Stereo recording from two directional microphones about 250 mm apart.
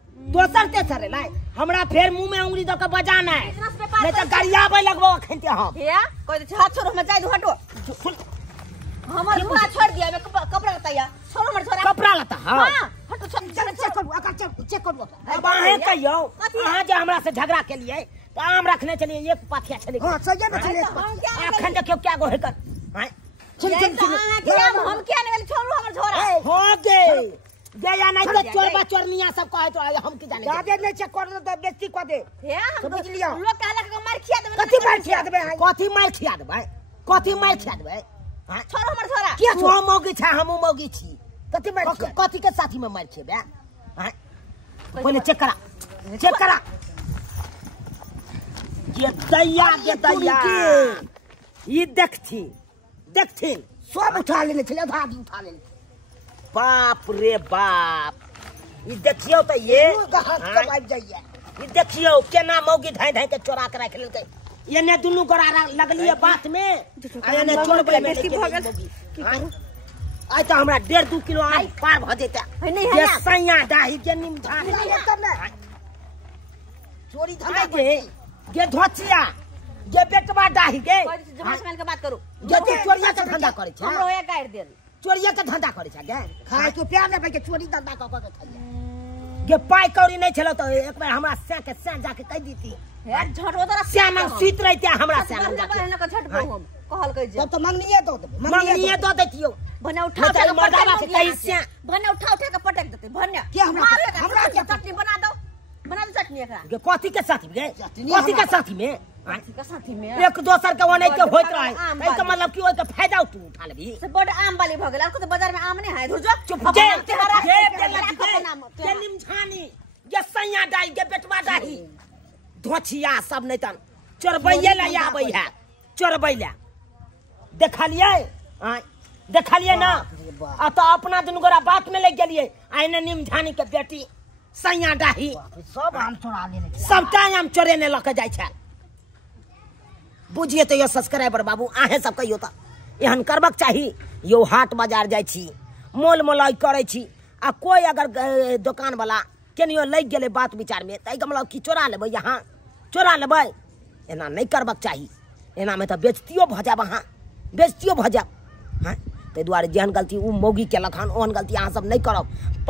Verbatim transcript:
दोसर तेसर लाई हमरा फेर मुंह में उंगली द के बजाना है नहीं त गरियाबे लगबो अखनते हम हे कोई हाथ छोड़ में जाय दो हटो हमर मुंह छोड़ दिया मैं कपड़ा लताया छोड़ मर छोरा कपड़ा लता हां हटो चल चेक करू आका चेक चेक करू अब अहे कहियो अहाँ जे हमरा से झगड़ा के लिए त आम रखने चलिए एक पाथिया चले हां सही में चले अखन देखियो क्या गो है कर हां चल चल हम क्या नहीं छोड़ू हमर छोरा हो गे गया नहीं तो चोरबा चोरनिया सब कहे तो हम की जाने जादे नहीं चेक कर दे बेइज्जती कर दे हे हम बुझ लियो लोग कहला के मार खिया देबे कथि मार खिया देबे कथि मार खिया देबे कथि मार खिया देबे हां छोरो हमर छोरा के छो मौगी छ हम मौगी छी कथि मार कथि के साथी में मार खेबे हां पहले चेक करा चेक करा ये दैया ये दैया ई देखथि देखथि सब उठा लेने छले आधा उठा लेने बाप रे बाप ये देखियो तो ये हाथ कबाब जाइए ये देखियो केना मौगी धाई धाई के चोरा के रख लेलकै एने दुनु गोरा लगलिए बात में एने चोरबे में बेसी भ गेल की करू आइ त हमरा डेढ़ दो किलो आइ पार भ जेता नहीं है ये सैया दाही के निम धान चोरी धंधा के गे धोचिया गे बेटवा दाही के जमासमेल के बात करू जे चोरिया के धंधा करे छ हमरो एक गाड़ दे चोरिया के धंधा करे छ गे खाए के प्यार ले के चोरी धंधा क क के खाइए गे पाई कौड़ी नहीं छलो तो एक बार हमरा से के से जाके कह दीती हे झटो तोरा श्यामन सुत रहते हमरा से जाके न के झटबो हम कहल कह जे तब तो मंगनिए दो दे मंगनिए दो देतियो भने उठा के मर्दाना के कैसे भने उठा उठा के पटक देते भने के हमरा हमरा के चटनी बना दो बना दो चटनी एकरा गे कथि के साथी गे कथि के साथी में कथि के साथी में एक दोसर के ओने के होइत रहे ए के मतलब कि ओइ के फायदा उठा लेबी से बड़ आम वाली भ गेल को तो बाजार में आम नहीं है धुर जो चुप जे के नाम के निमझानी गे सैया दाई गे बेटवा दाई धोछिया सब नहीं तन चोरबैया ले आबै है चोरबैया देखलिए आ देखलिए ना आ तो अपना दुनु गोरा बात में लग गेलिए आइने निमझानी के बेटी सैया दाही सब आम चोरा लेने सबटा आम चोरे ने लके जाय छै बुझिए तो यो सब्सक्राइबर बाबू आहे सब कहियो त एहन करबक चाही यो हाट बाजार जाय छी मोल मोलाई करे छी आ कोई अगर दुकान वाला केनियो लग गेले बात विचार में तई मतलब की चोरा लेबै यहां चोरा लेबै एना नहीं करबक चाही एना में त बेइज्जतियो भ जाब अहां बेइज्जतियो भ जाब हां ते दुआरे जेहन गलती उ मौगी के लखन ओहन गलती अहां सब नहीं करब।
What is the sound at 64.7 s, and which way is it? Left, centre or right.
A man's voice, left.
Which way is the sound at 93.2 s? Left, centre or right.
Centre.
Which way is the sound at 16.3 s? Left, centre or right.
Centre.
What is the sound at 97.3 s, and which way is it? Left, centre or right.
A man's voice, left.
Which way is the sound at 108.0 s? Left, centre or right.
Left.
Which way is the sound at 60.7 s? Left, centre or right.
Centre.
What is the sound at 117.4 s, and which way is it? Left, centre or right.
Chatter, centre.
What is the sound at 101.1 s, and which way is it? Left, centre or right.
A man's voice, centre.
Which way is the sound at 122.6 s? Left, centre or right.
Centre.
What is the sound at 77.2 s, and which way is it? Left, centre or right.
Speech, centre.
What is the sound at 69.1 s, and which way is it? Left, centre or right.
A man's voice, left.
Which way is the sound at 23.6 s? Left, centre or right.
Centre.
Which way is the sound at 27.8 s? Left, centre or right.
Centre.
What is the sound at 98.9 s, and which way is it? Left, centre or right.
A man's voice, centre.